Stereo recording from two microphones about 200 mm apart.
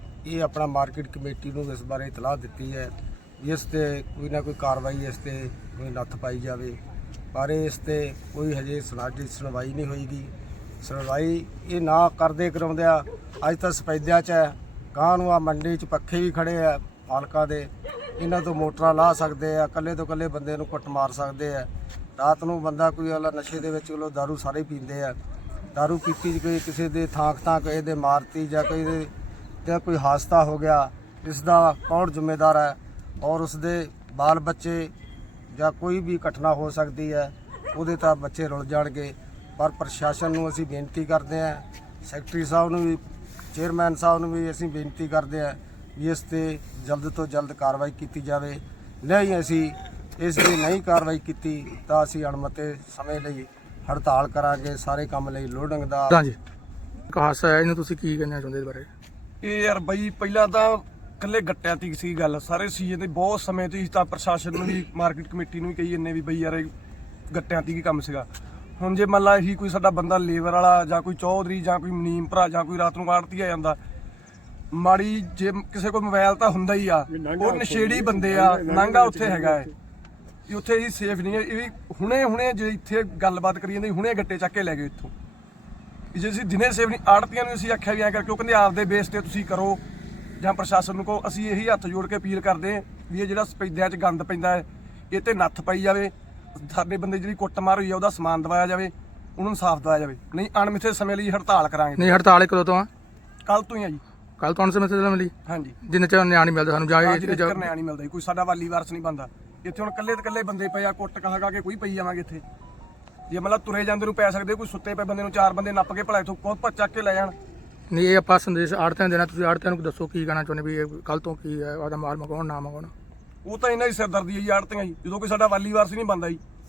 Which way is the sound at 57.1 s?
5° left (ahead or behind).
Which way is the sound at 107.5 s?
5° left (ahead or behind).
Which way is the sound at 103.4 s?
Centre (ahead or behind).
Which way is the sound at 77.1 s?
45° right (ahead or behind).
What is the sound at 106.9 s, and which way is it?
Speech, 20° left (ahead or behind).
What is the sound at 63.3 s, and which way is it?
Speech, centre (ahead or behind).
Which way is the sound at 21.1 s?
5° left (ahead or behind).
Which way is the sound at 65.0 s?
Centre (ahead or behind).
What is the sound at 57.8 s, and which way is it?
Speech, 20° left (ahead or behind).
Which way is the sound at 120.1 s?
10° left (ahead or behind).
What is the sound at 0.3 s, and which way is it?
A man's voice, 5° left (ahead or behind).